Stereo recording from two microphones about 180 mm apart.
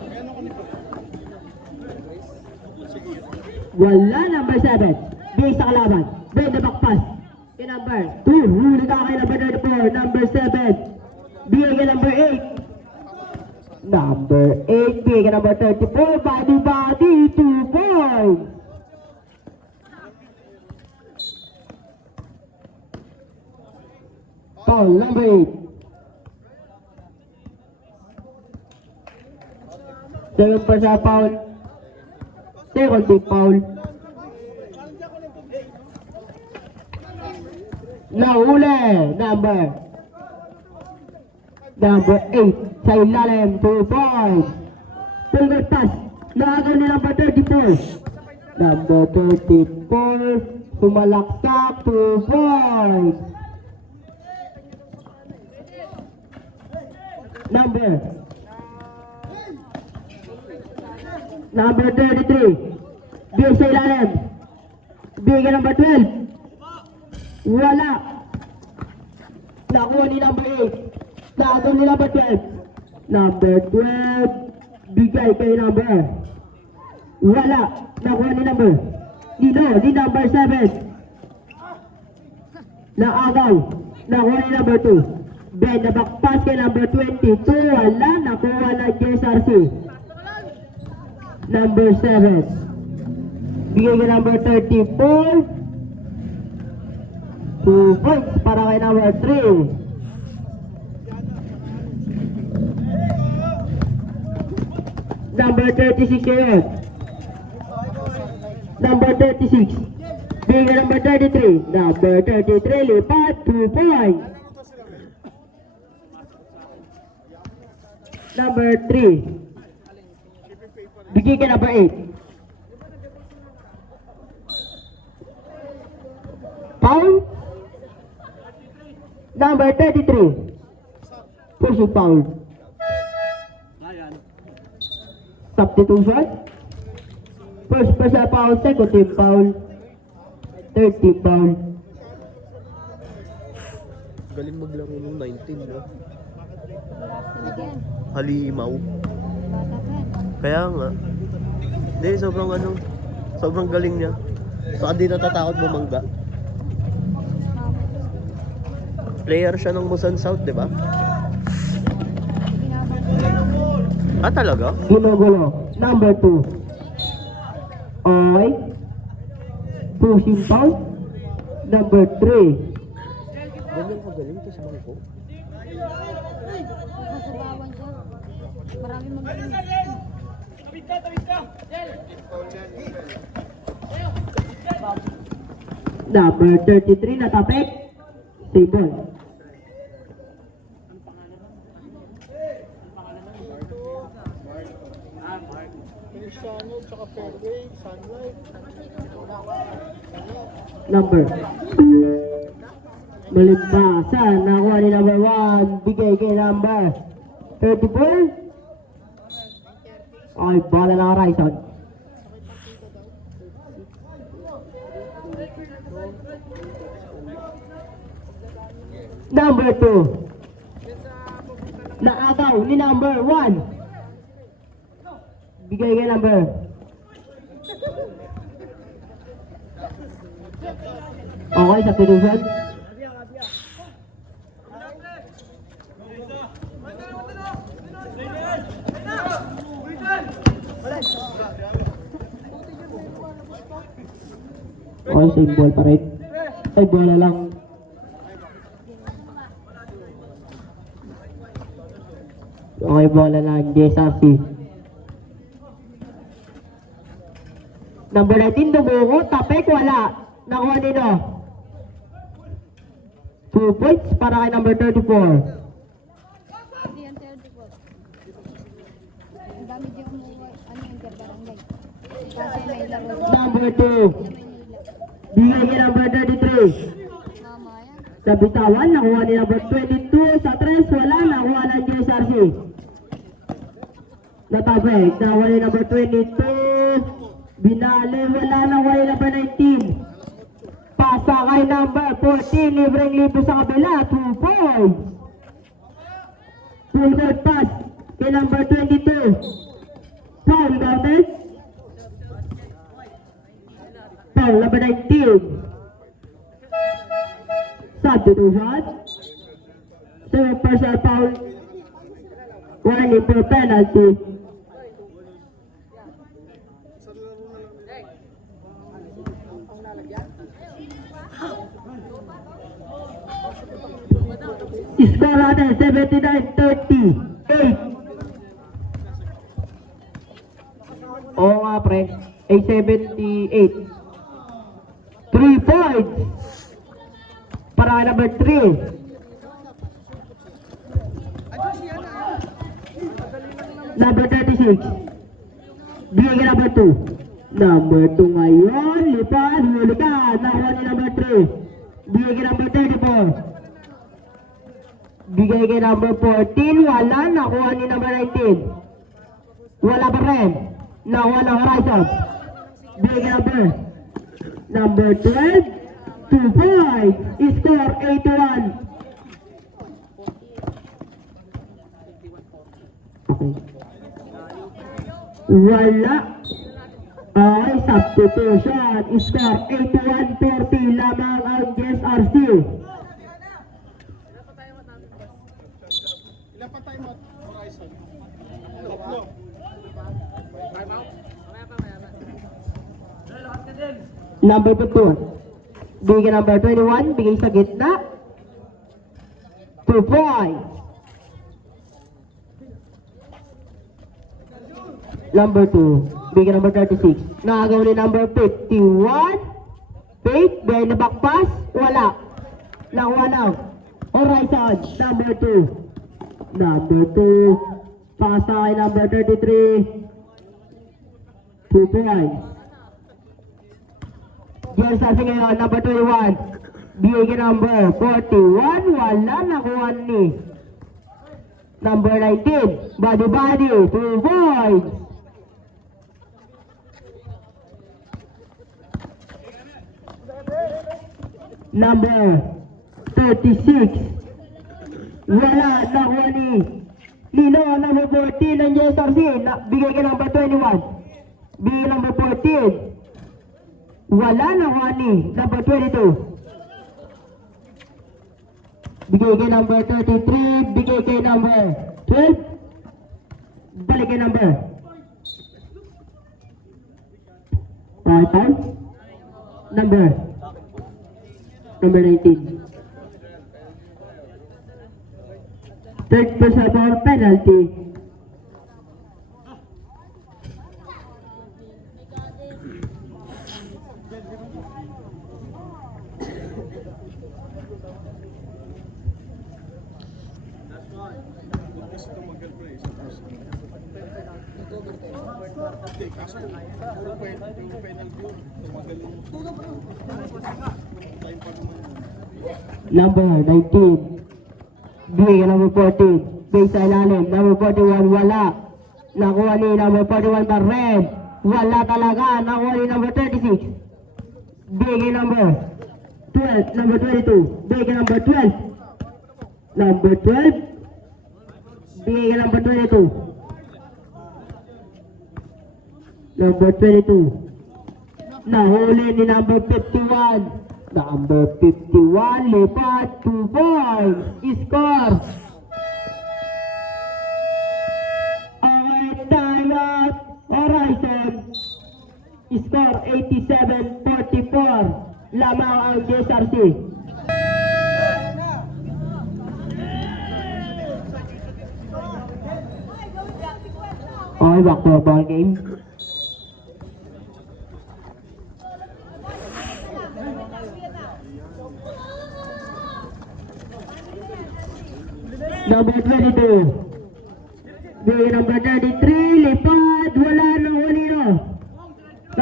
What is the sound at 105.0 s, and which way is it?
Pigeon, 50° right (ahead or behind).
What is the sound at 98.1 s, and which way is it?
A man's voice, 10° right (ahead or behind).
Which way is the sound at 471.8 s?
50° right (ahead or behind).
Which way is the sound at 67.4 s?
50° right (ahead or behind).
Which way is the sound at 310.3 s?
50° right (ahead or behind).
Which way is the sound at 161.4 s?
15° left (ahead or behind).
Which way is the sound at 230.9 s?
50° right (ahead or behind).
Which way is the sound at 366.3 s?
50° right (ahead or behind).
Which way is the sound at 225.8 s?
50° left (ahead or behind).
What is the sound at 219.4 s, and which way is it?
A man's voice, 10° right (ahead or behind).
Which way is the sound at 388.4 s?
50° right (ahead or behind).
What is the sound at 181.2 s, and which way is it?
Speech, 50° right (ahead or behind).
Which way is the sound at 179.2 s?
40° right (ahead or behind).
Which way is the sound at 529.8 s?
30° right (ahead or behind).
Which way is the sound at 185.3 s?
50° right (ahead or behind).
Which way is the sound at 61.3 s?
55° right (ahead or behind).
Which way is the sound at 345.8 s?
50° right (ahead or behind).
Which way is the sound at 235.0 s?
Centre (ahead or behind).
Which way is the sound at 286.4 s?
50° right (ahead or behind).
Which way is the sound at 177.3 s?
50° right (ahead or behind).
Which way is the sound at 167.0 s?
50° right (ahead or behind).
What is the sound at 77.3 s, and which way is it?
A man's voice, 50° right (ahead or behind).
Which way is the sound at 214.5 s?
55° right (ahead or behind).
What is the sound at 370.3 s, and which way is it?
Horse, 30° right (ahead or behind).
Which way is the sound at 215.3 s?
50° right (ahead or behind).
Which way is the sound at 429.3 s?
10° right (ahead or behind).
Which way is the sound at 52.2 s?
55° right (ahead or behind).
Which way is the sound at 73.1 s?
50° right (ahead or behind).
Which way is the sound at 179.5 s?
55° right (ahead or behind).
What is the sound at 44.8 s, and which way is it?
Sheep, 55° right (ahead or behind).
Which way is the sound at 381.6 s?
50° right (ahead or behind).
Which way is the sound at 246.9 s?
35° right (ahead or behind).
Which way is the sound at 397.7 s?
5° right (ahead or behind).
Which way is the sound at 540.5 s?
40° right (ahead or behind).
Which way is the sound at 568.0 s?
50° right (ahead or behind).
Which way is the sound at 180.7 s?
50° right (ahead or behind).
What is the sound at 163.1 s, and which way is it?
Vehicle, 50° right (ahead or behind).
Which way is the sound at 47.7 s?
35° right (ahead or behind).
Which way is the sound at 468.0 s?
50° right (ahead or behind).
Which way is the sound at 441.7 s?
50° right (ahead or behind).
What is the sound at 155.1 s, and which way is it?
Speech, 50° right (ahead or behind).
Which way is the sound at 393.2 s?
10° right (ahead or behind).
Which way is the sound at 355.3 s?
10° right (ahead or behind).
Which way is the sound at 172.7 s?
10° left (ahead or behind).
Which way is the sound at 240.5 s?
50° right (ahead or behind).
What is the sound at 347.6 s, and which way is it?
Speech, 50° right (ahead or behind).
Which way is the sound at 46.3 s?
50° right (ahead or behind).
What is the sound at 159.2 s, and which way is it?
A man's voice, 10° left (ahead or behind).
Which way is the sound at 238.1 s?
35° right (ahead or behind).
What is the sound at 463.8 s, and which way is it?
A man's voice, 50° right (ahead or behind).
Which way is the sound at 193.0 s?
55° right (ahead or behind).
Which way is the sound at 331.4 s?
5° right (ahead or behind).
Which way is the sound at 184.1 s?
10° right (ahead or behind).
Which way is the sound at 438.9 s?
5° left (ahead or behind).